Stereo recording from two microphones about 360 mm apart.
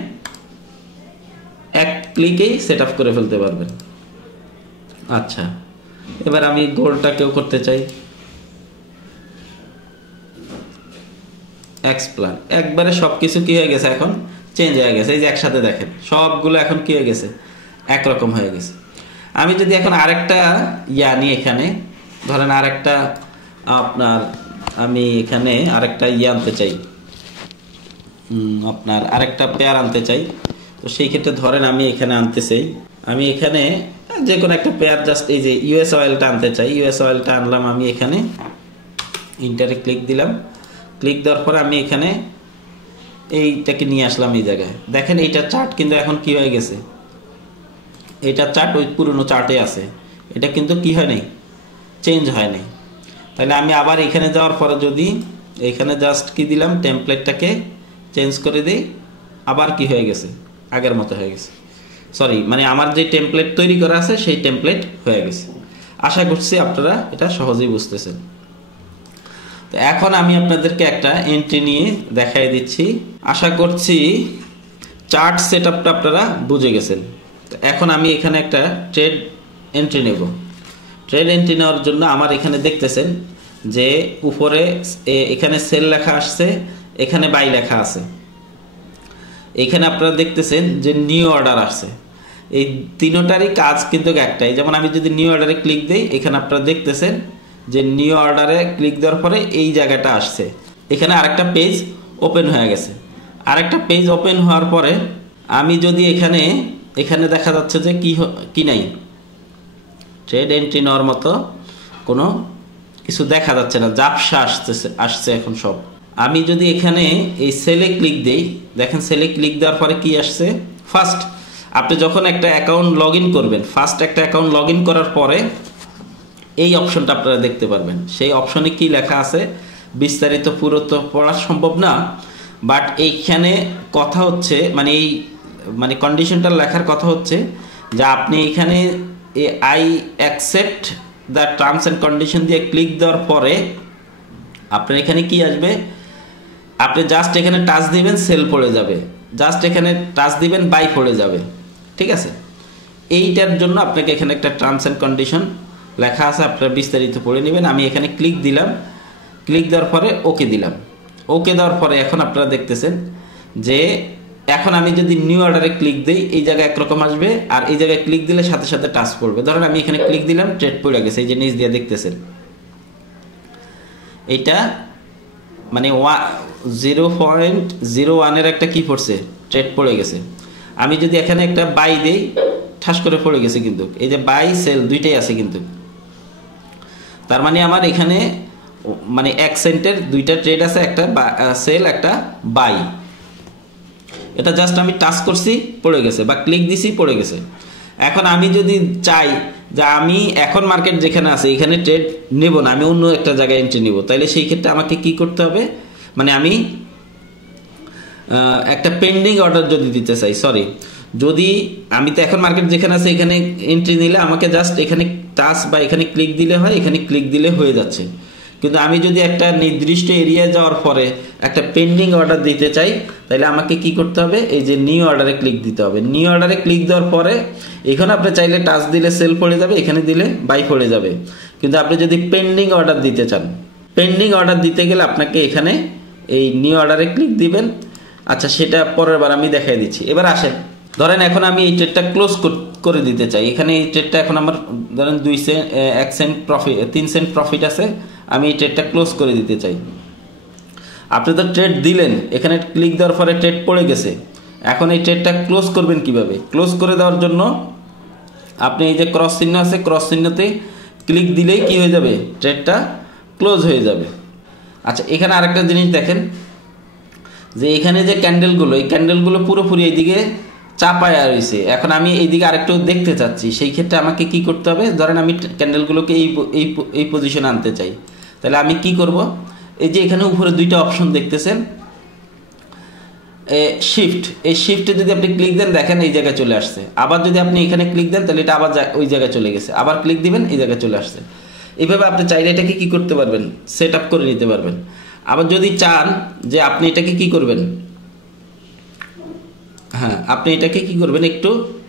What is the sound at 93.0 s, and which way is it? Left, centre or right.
Speech, right.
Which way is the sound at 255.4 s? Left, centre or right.
Right.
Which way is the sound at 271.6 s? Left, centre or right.
Right.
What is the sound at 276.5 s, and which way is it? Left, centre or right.
Speech, right.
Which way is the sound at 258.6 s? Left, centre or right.
Right.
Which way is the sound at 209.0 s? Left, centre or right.
Right.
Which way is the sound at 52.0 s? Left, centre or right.
Right.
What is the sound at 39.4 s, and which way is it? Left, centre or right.
A man's voice, right.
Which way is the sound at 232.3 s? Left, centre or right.
Right.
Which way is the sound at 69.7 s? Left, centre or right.
Right.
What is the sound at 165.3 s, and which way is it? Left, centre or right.
A man's voice, right.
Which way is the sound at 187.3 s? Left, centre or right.
Right.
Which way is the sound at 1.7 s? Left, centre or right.
Right.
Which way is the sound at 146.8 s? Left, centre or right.
Right.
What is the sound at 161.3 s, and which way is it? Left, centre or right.
A man's voice, right.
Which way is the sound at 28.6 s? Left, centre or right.
Right.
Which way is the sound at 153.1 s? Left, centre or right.
Right.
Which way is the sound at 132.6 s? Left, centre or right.
Right.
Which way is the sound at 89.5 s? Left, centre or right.
Right.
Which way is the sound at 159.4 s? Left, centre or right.
Right.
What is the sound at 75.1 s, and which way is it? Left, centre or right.
Speech, right.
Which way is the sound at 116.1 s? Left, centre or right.
Right.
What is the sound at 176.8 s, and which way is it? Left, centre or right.
A man's voice, right.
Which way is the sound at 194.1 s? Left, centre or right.
Right.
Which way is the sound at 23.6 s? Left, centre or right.
Right.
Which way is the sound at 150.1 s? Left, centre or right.
Right.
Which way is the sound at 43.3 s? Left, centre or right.
Right.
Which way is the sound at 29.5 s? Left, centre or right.
Right.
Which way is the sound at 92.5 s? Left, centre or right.
Right.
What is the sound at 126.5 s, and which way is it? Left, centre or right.
A man's voice, right.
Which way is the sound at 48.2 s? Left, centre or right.
Right.